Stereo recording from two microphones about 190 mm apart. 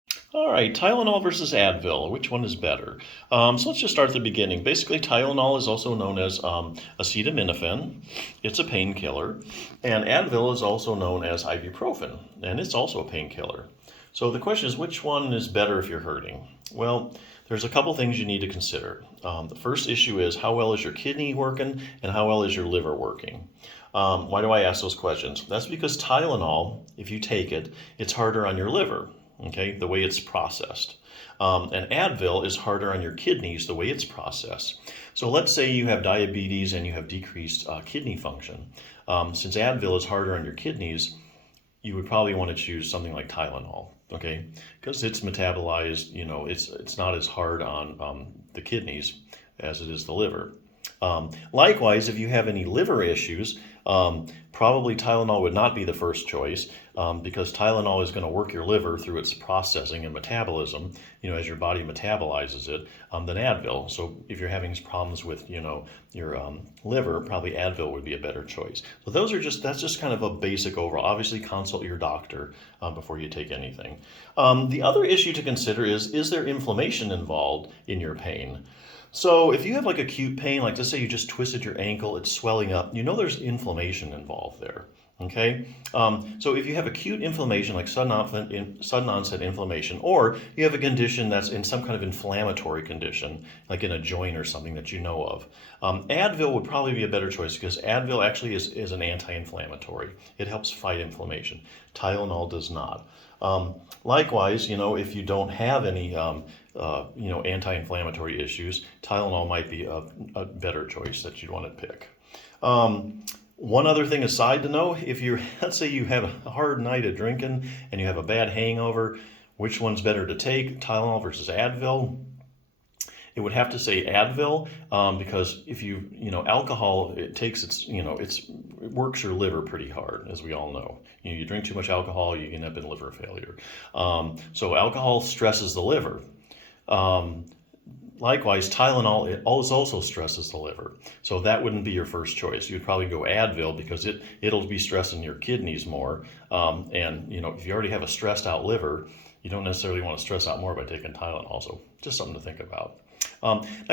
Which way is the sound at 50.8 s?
10° left (ahead or behind).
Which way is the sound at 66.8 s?
10° left (ahead or behind).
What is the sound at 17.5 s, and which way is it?
Speech, 5° left (ahead or behind).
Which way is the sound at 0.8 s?
5° left (ahead or behind).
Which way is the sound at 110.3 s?
10° left (ahead or behind).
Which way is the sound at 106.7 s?
5° left (ahead or behind).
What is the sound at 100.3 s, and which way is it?
Speech, 5° left (ahead or behind).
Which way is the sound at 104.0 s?
Centre (ahead or behind).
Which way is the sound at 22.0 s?
Centre (ahead or behind).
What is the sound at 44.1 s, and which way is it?
Speech, 10° left (ahead or behind).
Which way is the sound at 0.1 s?
5° right (ahead or behind).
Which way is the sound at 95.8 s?
10° left (ahead or behind).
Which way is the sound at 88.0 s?
10° left (ahead or behind).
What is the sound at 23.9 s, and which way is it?
Speech, centre (ahead or behind).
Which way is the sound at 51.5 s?
10° left (ahead or behind).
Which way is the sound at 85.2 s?
5° left (ahead or behind).